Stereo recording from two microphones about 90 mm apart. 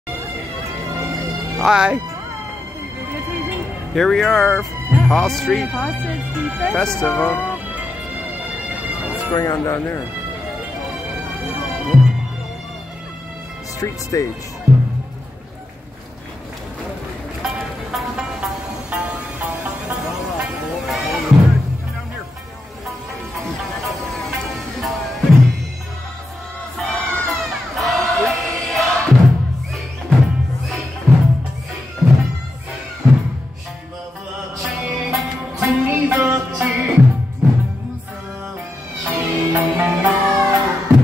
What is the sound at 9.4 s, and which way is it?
Speech, 40° left (ahead or behind).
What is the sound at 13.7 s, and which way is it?
Speech, 40° left (ahead or behind).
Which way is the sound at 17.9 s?
5° right (ahead or behind).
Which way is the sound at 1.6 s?
10° right (ahead or behind).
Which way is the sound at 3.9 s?
5° left (ahead or behind).